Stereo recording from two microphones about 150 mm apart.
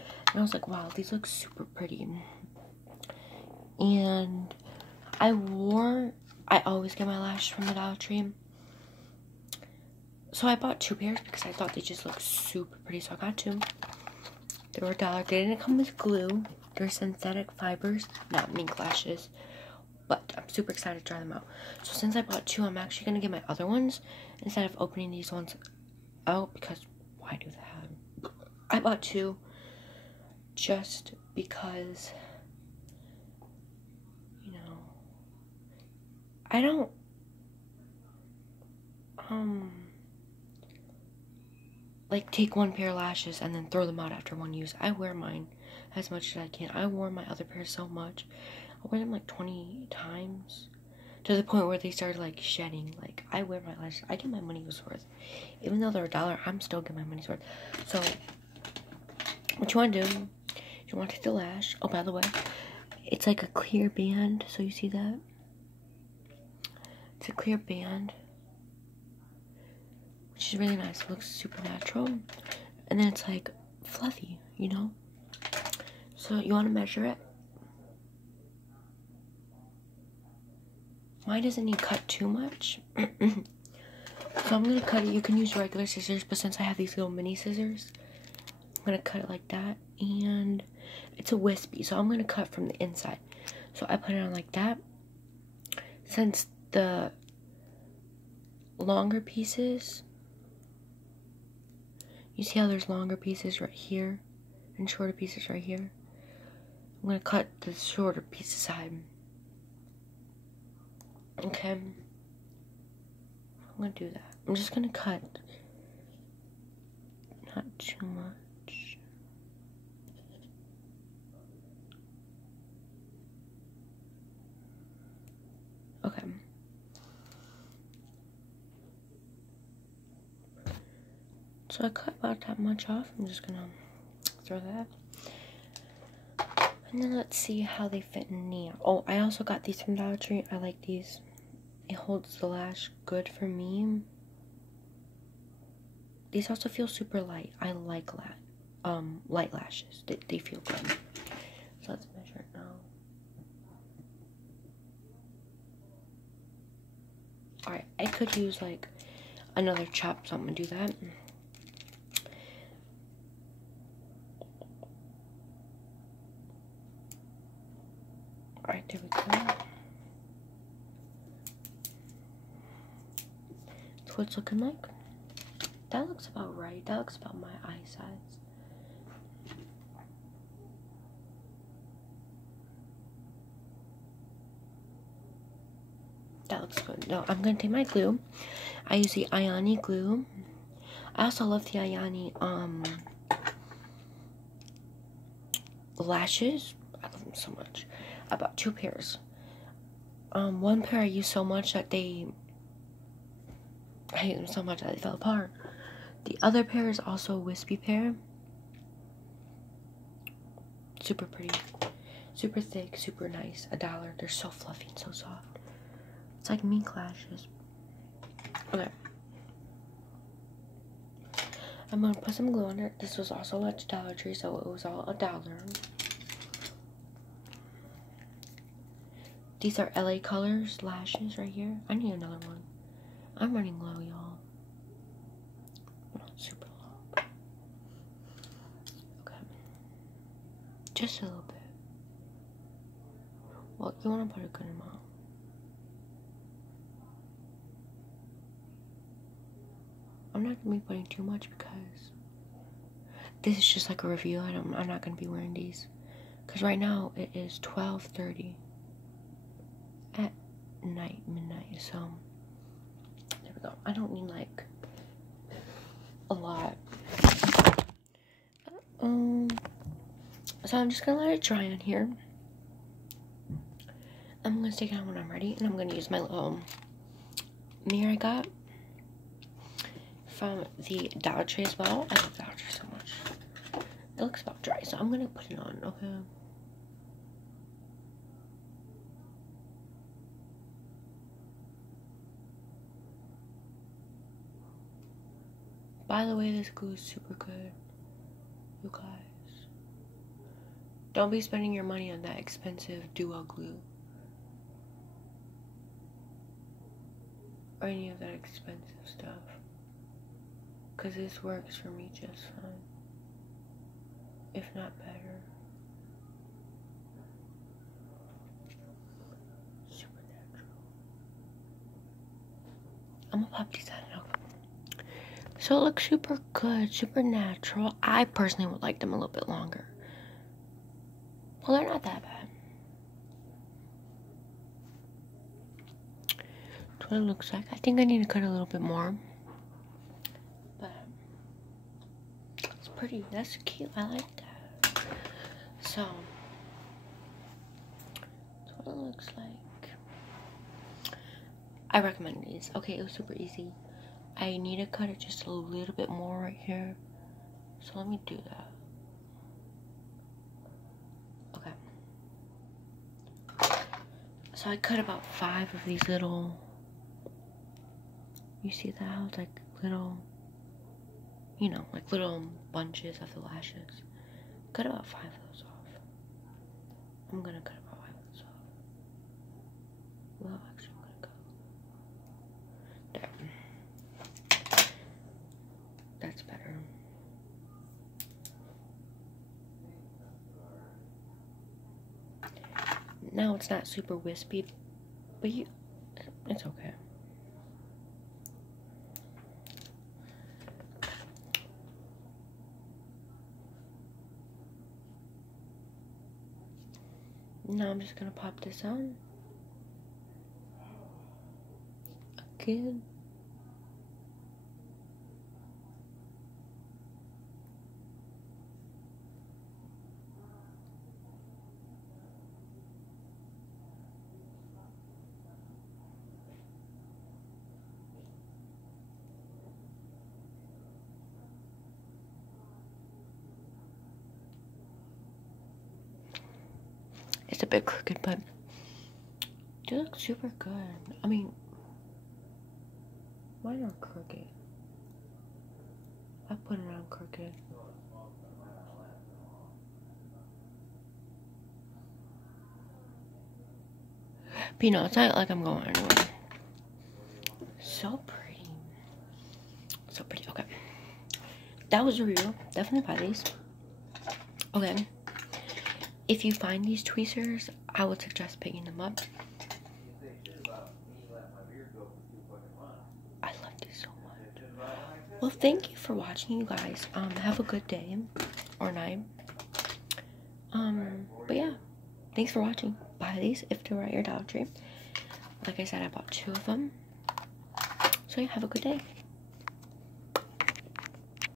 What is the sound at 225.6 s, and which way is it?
Cutlery, 25° left (ahead or behind).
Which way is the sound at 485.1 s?
15° left (ahead or behind).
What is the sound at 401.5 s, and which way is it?
Finger snapping, 5° right (ahead or behind).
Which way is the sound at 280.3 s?
Centre (ahead or behind).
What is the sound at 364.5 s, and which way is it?
Speech, centre (ahead or behind).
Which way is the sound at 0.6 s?
20° left (ahead or behind).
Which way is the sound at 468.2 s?
5° right (ahead or behind).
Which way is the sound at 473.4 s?
5° right (ahead or behind).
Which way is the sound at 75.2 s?
25° left (ahead or behind).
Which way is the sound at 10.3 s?
Centre (ahead or behind).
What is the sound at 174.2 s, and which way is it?
Speech, centre (ahead or behind).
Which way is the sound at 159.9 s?
Centre (ahead or behind).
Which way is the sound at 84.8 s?
25° left (ahead or behind).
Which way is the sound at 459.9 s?
5° right (ahead or behind).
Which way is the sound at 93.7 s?
10° right (ahead or behind).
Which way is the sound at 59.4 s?
5° right (ahead or behind).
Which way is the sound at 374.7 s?
Centre (ahead or behind).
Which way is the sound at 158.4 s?
Centre (ahead or behind).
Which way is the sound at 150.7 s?
25° left (ahead or behind).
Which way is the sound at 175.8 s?
Centre (ahead or behind).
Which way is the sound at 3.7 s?
10° left (ahead or behind).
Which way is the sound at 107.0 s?
5° right (ahead or behind).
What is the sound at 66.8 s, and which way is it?
Speech, 5° right (ahead or behind).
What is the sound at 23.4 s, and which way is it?
Speech, 5° right (ahead or behind).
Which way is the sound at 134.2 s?
Centre (ahead or behind).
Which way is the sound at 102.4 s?
5° right (ahead or behind).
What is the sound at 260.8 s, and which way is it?
Speech, centre (ahead or behind).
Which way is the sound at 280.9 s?
5° right (ahead or behind).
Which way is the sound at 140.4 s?
5° left (ahead or behind).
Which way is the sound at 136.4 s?
20° left (ahead or behind).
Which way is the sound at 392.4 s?
25° left (ahead or behind).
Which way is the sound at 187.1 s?
5° left (ahead or behind).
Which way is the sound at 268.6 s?
60° left (ahead or behind).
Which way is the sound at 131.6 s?
Centre (ahead or behind).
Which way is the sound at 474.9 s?
5° right (ahead or behind).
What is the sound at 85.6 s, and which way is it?
Speech, centre (ahead or behind).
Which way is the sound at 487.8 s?
15° left (ahead or behind).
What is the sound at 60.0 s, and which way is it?
Speech, 20° left (ahead or behind).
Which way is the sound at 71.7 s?
5° right (ahead or behind).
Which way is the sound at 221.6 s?
Centre (ahead or behind).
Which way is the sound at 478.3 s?
25° left (ahead or behind).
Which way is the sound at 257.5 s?
Centre (ahead or behind).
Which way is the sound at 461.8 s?
5° right (ahead or behind).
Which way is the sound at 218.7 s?
10° left (ahead or behind).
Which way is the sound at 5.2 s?
Centre (ahead or behind).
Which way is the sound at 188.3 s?
5° right (ahead or behind).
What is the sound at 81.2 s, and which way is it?
Speech, centre (ahead or behind).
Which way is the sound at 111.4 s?
5° right (ahead or behind).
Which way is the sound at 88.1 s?
5° left (ahead or behind).